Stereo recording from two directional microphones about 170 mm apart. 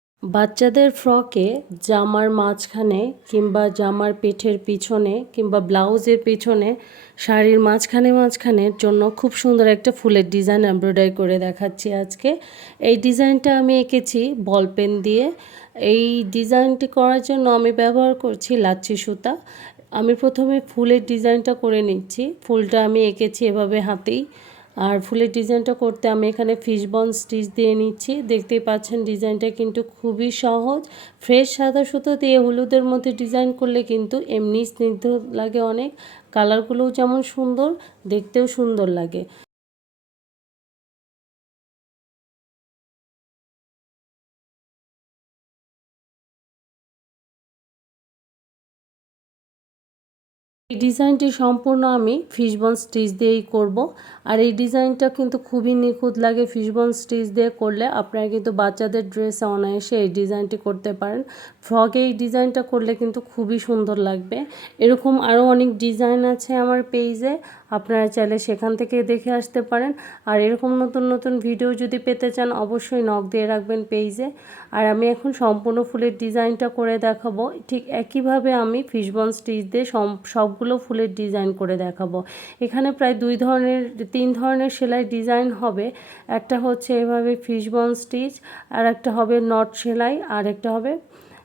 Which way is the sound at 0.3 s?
55° right (ahead or behind).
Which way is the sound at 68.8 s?
15° right (ahead or behind).